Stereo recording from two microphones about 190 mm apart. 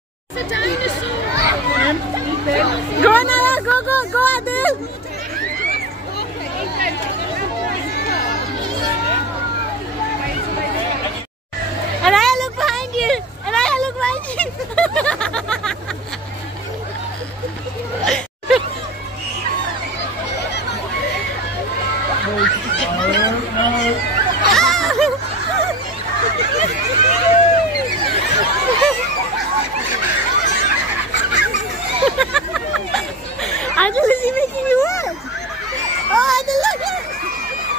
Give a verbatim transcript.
It's a dinosaur. Go, Naya, go, go, go, Adil. Anaya, look behind you. Anaya, look behind you. Adil, is he making you up? Oh, Adil, look!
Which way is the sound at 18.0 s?
Centre (ahead or behind).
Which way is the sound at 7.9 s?
55° left (ahead or behind).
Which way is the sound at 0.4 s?
70° left (ahead or behind).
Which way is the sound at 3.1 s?
10° left (ahead or behind).